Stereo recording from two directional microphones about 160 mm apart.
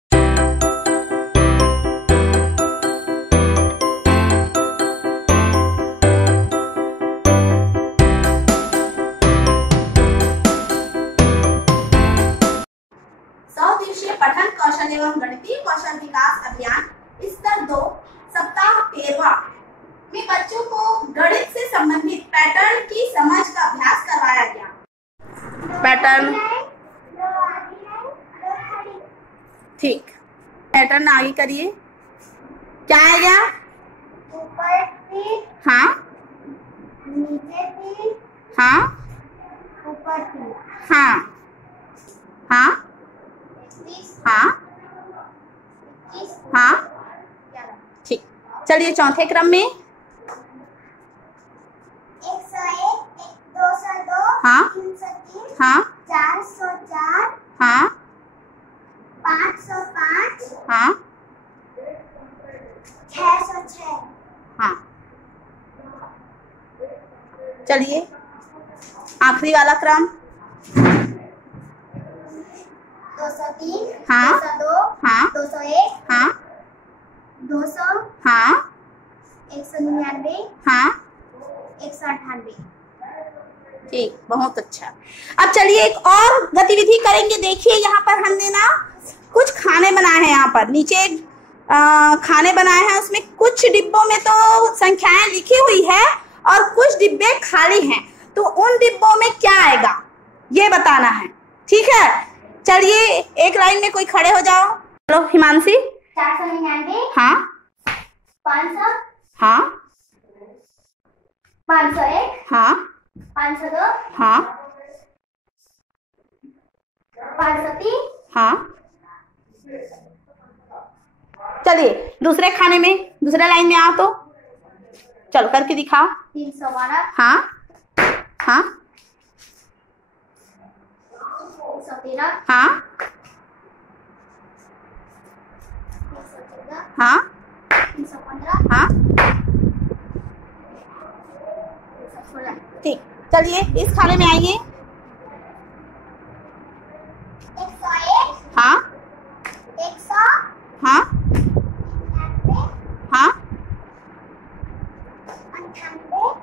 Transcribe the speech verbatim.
पठन कौशल एवं गणितीय कौशल विकास अभियान स्तर दो सप्ताह तेरहवां में बच्चों को गणित से संबंधित पैटर्न की समझ का अभ्यास करवाया गया। पैटर्न ठीक, पैटर्न आगे करिए। क्या आएगा? ऊपर तीन, हाँ, नीचे तीन, हाँ, ऊपर तीन, हाँ, हाँ, हाँ, हाँ, ठीक। चलिए चौथे क्रम में एक सौ एक, दो सौ दो, हाँ, तीन सौ तीन, हाँ, चार सौ चार, हाँ, पाँच सौ पाँच, हाँ, छह सौ छह, हाँ। चलिए आखिरी वाला क्रम दो सौ तीन, हाँ, दो सौ दो, हाँ, दो सौ एक, हाँ, दो सौ, हाँ, एक सौ निन्यानवे, हाँ, एक सौ अट्ठानवे। ठीक, बहुत अच्छा। अब चलिए एक और गतिविधि करेंगे। देखिए यहाँ पर हमने ना कुछ खाने बनाए हैं। यहाँ पर नीचे आ, खाने बनाए हैं, उसमें कुछ डिब्बों में तो संख्याएं लिखी हुई है और कुछ डिब्बे खाली हैं। तो उन डिब्बों में क्या आएगा ये बताना है, ठीक है? चलिए एक लाइन में कोई खड़े हो जाओ। चलो हिमांशी। चार सौ निन्यानवे, हाँ, पाँच सौ, हाँ, पाँच सौ एक, हाँ, पाँच सौ दो, हाँ, पाँच सौ तीन, हाँ। चलिए दूसरे खाने में, दूसरे लाइन में आओ तो चलो करके दिखाओ। तीन सौ बारह, हाँ, हाँ, एक सौ तेरह, हाँ, एक सौ चौदह, हाँ, तीन सौ पंद्रह, हाँ, एक सौ सोलह। ठीक, चलिए इस खाने में आइए। एक सौ एक, हाँ, एक सौ, हाँ, हाँ,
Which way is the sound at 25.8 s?
5° right (ahead or behind).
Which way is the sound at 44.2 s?
Centre (ahead or behind).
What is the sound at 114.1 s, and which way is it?
A woman's voice, 10° right (ahead or behind).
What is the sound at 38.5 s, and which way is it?
A child's voice, centre (ahead or behind).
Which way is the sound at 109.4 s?
10° right (ahead or behind).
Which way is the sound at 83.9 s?
5° left (ahead or behind).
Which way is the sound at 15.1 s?
10° left (ahead or behind).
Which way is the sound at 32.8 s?
20° right (ahead or behind).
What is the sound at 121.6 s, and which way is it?
Speech, 20° right (ahead or behind).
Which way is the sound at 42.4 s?
Centre (ahead or behind).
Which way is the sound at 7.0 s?
Centre (ahead or behind).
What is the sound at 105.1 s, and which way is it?
Speech, 15° right (ahead or behind).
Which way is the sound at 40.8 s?
Centre (ahead or behind).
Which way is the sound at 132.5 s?
5° right (ahead or behind).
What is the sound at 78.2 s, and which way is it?
Speech, 5° left (ahead or behind).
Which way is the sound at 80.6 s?
Centre (ahead or behind).